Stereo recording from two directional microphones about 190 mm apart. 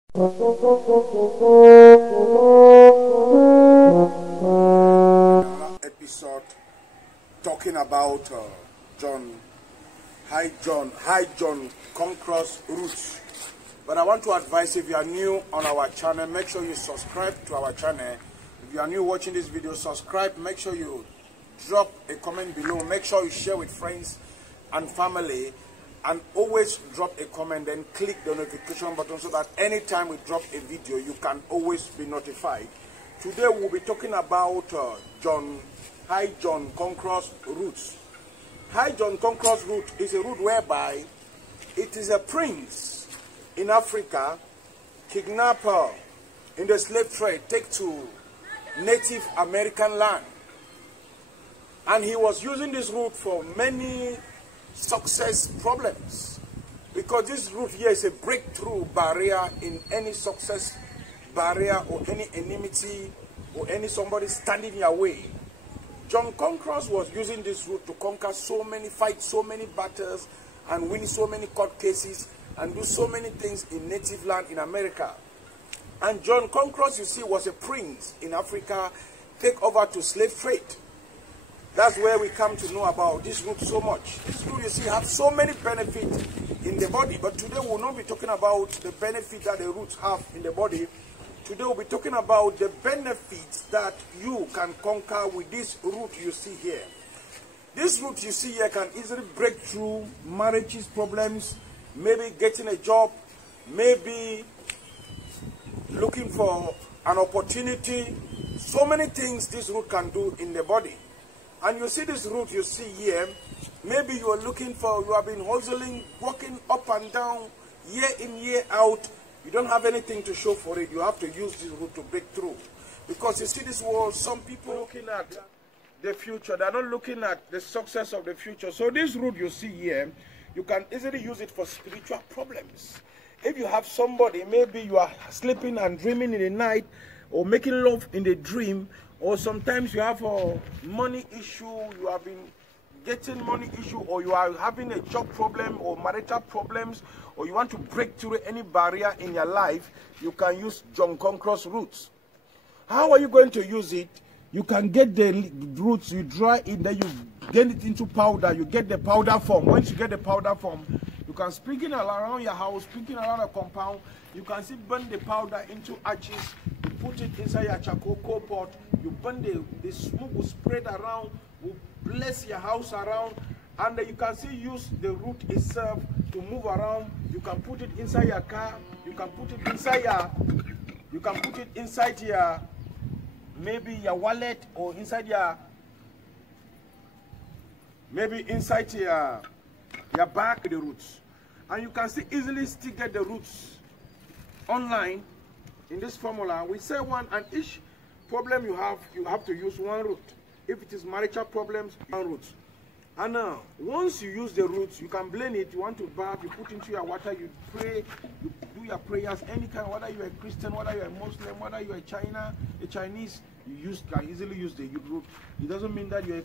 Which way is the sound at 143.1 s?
5° right (ahead or behind).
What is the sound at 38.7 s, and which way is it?
A man's voice, 10° right (ahead or behind).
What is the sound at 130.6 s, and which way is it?
Speech, centre (ahead or behind).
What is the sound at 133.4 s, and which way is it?
A man's voice, centre (ahead or behind).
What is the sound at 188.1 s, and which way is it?
Speech, centre (ahead or behind).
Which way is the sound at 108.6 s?
15° right (ahead or behind).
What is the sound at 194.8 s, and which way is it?
Speech, centre (ahead or behind).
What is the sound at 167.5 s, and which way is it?
Speech, 5° right (ahead or behind).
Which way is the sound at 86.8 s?
15° right (ahead or behind).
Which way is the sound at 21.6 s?
15° right (ahead or behind).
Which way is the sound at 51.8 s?
15° right (ahead or behind).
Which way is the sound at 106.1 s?
15° right (ahead or behind).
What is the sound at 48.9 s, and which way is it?
A man's voice, 15° right (ahead or behind).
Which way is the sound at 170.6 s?
Centre (ahead or behind).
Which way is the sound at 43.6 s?
15° right (ahead or behind).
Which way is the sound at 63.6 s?
15° right (ahead or behind).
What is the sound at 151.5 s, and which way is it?
Speech, 30° right (ahead or behind).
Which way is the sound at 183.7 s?
Centre (ahead or behind).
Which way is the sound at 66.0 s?
10° right (ahead or behind).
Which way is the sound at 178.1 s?
Centre (ahead or behind).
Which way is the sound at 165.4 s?
Centre (ahead or behind).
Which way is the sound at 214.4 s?
5° right (ahead or behind).